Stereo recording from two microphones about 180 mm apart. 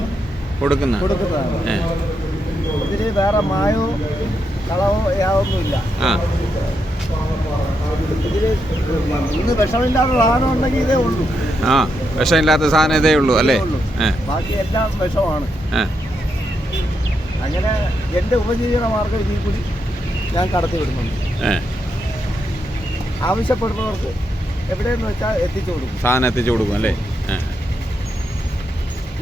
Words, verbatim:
കൊടുക്കുന്ന കൊടുക്കുന്നതാണ്. ഇതിൽ വേറെ മായോ കളവോ യാതൊന്നുമില്ല. ഇതിൽ ഇന്ന് വിഷമില്ലാത്ത സാധനം ഉണ്ടെങ്കിൽ ഇതേ ഉള്ളൂ. ആ വിഷമില്ലാത്ത സാധനം ഇതേ ഉള്ളൂ അല്ലേ? ബാക്കി എല്ലാം വിഷമാണ്. അങ്ങനെ എൻ്റെ ഉപജീവന മാർഗം ഇതിൽ കൂടി ഞാൻ കടത്തി വിടുന്നുണ്ട്. ആവശ്യപ്പെടുന്നവർക്ക് എവിടെയെന്ന് വെച്ചാൽ എത്തിച്ചു കൊടുക്കും, സാധനം എത്തിച്ചു കൊടുക്കും അല്ലേ?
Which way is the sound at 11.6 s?
Centre (ahead or behind).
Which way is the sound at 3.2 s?
20° left (ahead or behind).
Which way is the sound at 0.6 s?
5° left (ahead or behind).